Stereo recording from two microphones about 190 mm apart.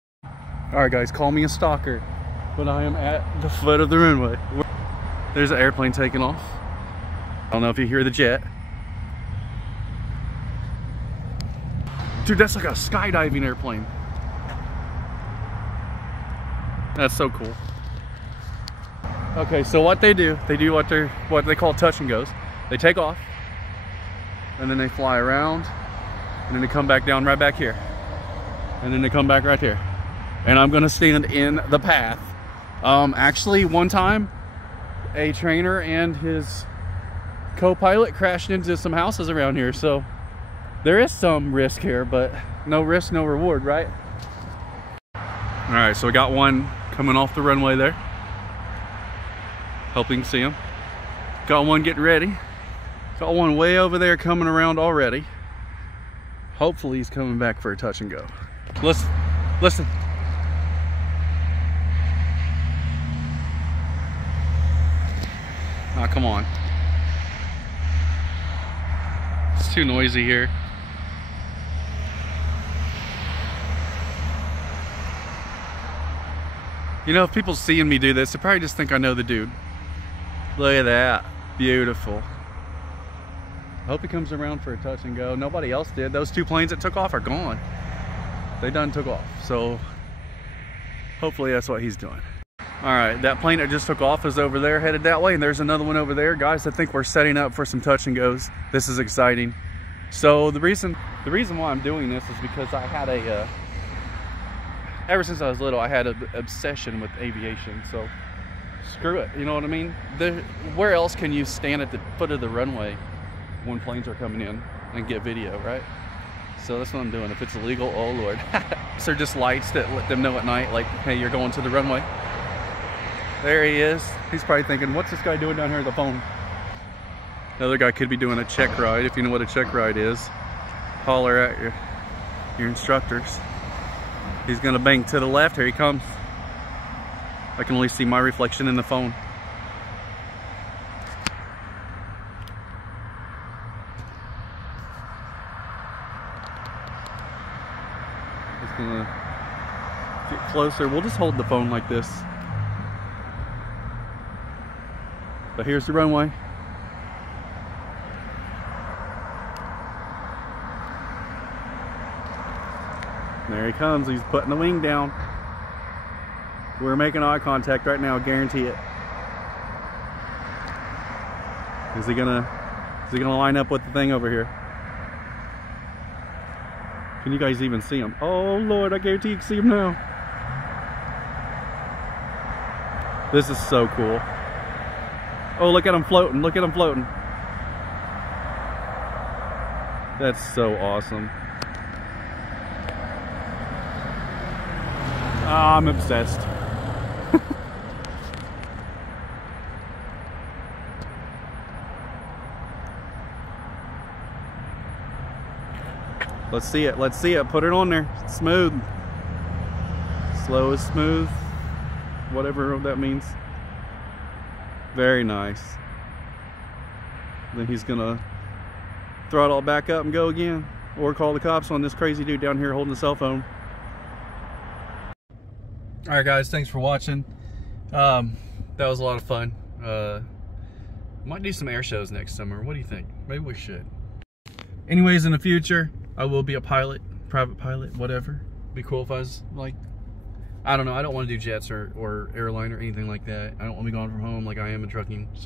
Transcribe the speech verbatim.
Alright guys, call me a stalker, but I am at the foot of the runway. There's an airplane taking off. I don't know if you hear the jet. Dude, that's like a skydiving airplane. That's so cool. Okay, so what they do, they do what they're what they call touch and goes. They take off, and then they fly around, and then they come back down right back here, and then they come back right here. And I'm gonna stand in the path. Um, actually, one time, a trainer and his co-pilot crashed into some houses around here, so there is some risk here, but no risk, no reward, right? All right, so we got one coming off the runway there. Hope you can see him. Got one getting ready. Got one way over there coming around already. Hopefully he's coming back for a touch and go. Listen, listen. Ah, come on. It's too noisy here. You know, if people seeing me do this, they probably just think I know the dude. Look at that. Beautiful. I hope he comes around for a touch and go. Nobody else did. Those two planes that took off are gone. They done took off. So hopefully that's what he's doing. All right, that plane that just took off is over there, headed that way, and there's another one over there. Guys, I think we're setting up for some touch and goes. This is exciting. So the reason the reason why I'm doing this is because I had a, uh, ever since I was little, I had an obsession with aviation. So screw it, you know what I mean? The, where else can you stand at the foot of the runway when planes are coming in and get video, right? So that's what I'm doing. If it's illegal, oh Lord. So just lights that let them know at night, like, hey, you're going to the runway. There he is. He's probably thinking, what's this guy doing down here at the phone? The other guy could be doing a check ride. If you know what a check ride is, holler at your, your instructors. He's gonna bang to the left. Here he comes. I can only see my reflection in the phone. He's gonna get closer. We'll just hold the phone like this. But here's the runway. There he comes. He's putting the wing down. We're making eye contact right now, guarantee it. Is he gonna is he gonna line up with the thing over here? Can you guys even see him? Oh Lord, I guarantee you can see him now. This is so cool. Oh, look at him floating, look at him floating. That's so awesome. Oh, I'm obsessed. Let's see it, let's see it, put it on there. It's smooth. Slow is smooth. Whatever that means. Very nice. Then he's gonna throttle back up and go again. Or call the cops on this crazy dude down here holding a cell phone. Alright guys, thanks for watching. Um, that was a lot of fun. Uh, might do some air shows next summer. What do you think? Maybe we should. Anyways, in the future, I will be a pilot, private pilot, whatever. Be cool if I was like, I don't know, I don't want to do jets or, or airline or anything like that. I don't want to be gone from home like I am in trucking.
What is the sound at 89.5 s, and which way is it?
Speech, 10° left (ahead or behind).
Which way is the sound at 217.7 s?
15° left (ahead or behind).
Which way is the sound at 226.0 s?
10° left (ahead or behind).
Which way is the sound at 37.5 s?
5° right (ahead or behind).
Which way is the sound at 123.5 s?
5° left (ahead or behind).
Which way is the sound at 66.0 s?
5° left (ahead or behind).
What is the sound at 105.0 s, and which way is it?
Speech, 5° left (ahead or behind).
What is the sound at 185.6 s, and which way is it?
Speech, 5° left (ahead or behind).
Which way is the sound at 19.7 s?
35° left (ahead or behind).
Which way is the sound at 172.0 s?
10° left (ahead or behind).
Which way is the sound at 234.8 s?
15° left (ahead or behind).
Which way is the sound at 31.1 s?
20° left (ahead or behind).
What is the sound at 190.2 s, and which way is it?
Speech, 5° left (ahead or behind).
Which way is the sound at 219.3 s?
10° left (ahead or behind).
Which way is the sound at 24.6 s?
15° left (ahead or behind).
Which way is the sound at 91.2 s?
10° left (ahead or behind).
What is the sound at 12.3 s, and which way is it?
Speech, 10° left (ahead or behind).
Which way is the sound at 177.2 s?
5° left (ahead or behind).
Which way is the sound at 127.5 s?
5° left (ahead or behind).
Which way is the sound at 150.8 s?
5° left (ahead or behind).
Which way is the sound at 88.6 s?
20° left (ahead or behind).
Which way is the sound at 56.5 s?
30° left (ahead or behind).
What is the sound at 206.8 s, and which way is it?
Speech, 10° left (ahead or behind).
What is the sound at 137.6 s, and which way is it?
Speech, 10° left (ahead or behind).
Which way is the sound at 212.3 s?
5° left (ahead or behind).